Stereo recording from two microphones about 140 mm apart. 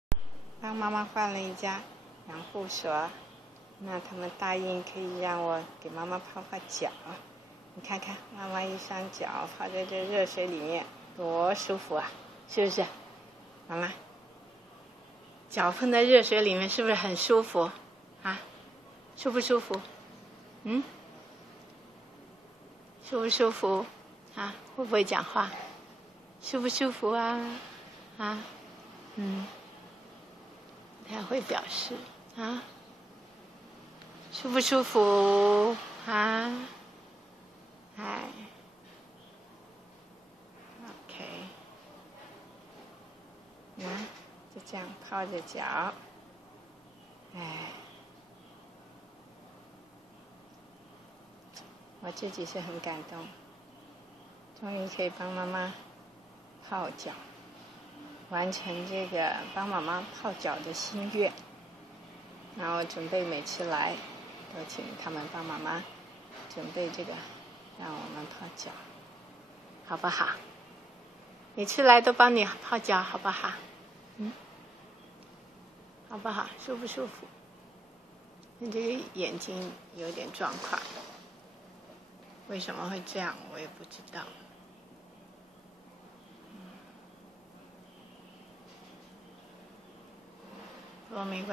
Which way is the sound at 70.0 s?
25° right (ahead or behind).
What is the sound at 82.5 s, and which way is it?
Speech, 5° right (ahead or behind).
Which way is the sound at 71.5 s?
15° right (ahead or behind).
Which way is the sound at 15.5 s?
10° right (ahead or behind).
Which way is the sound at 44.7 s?
20° right (ahead or behind).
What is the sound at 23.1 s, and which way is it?
Speech, 10° right (ahead or behind).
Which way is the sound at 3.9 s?
20° right (ahead or behind).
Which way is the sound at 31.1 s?
5° right (ahead or behind).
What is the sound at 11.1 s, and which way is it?
Speech, 5° right (ahead or behind).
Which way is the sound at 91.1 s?
Centre (ahead or behind).